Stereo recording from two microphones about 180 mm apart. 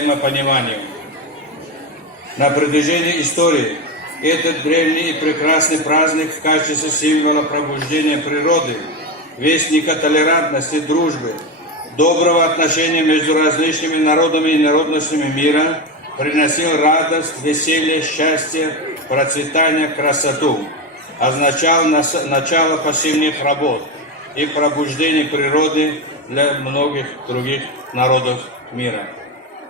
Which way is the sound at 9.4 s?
45° left (ahead or behind).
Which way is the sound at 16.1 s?
45° left (ahead or behind).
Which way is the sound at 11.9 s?
45° left (ahead or behind).